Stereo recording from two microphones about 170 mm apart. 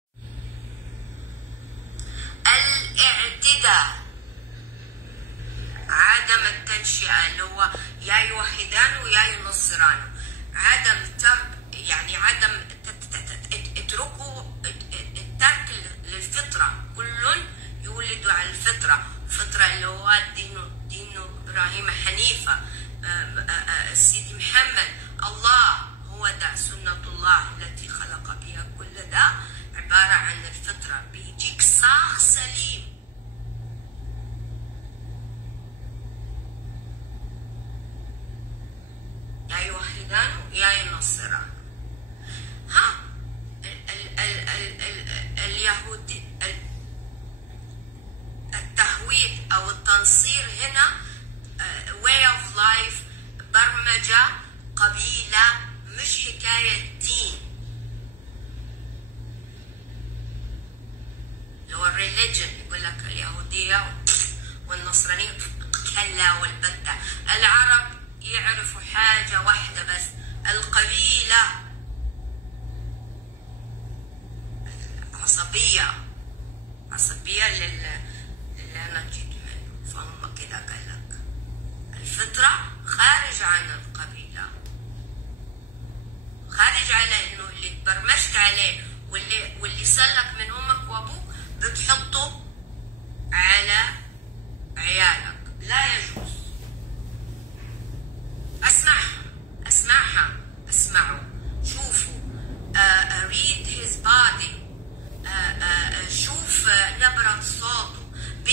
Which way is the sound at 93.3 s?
10° right (ahead or behind).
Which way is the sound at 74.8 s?
15° right (ahead or behind).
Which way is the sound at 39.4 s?
10° right (ahead or behind).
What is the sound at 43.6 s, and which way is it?
Music, 10° right (ahead or behind).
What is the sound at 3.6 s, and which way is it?
A woman's voice, 15° right (ahead or behind).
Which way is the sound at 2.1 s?
15° right (ahead or behind).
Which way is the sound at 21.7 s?
10° right (ahead or behind).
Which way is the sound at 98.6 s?
10° right (ahead or behind).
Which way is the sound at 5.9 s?
15° right (ahead or behind).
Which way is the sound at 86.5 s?
10° right (ahead or behind).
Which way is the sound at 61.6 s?
15° right (ahead or behind).